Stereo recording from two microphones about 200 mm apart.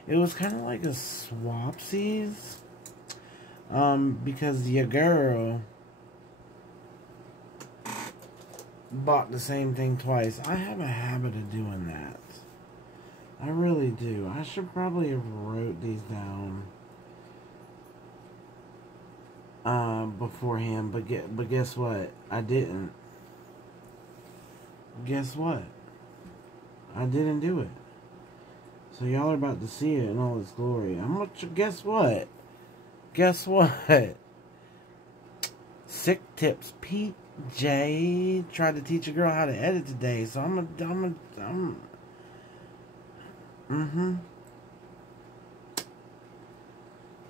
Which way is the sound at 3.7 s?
40° left (ahead or behind).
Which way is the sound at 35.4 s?
50° left (ahead or behind).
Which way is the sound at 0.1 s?
45° left (ahead or behind).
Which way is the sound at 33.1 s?
50° left (ahead or behind).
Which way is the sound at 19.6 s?
30° left (ahead or behind).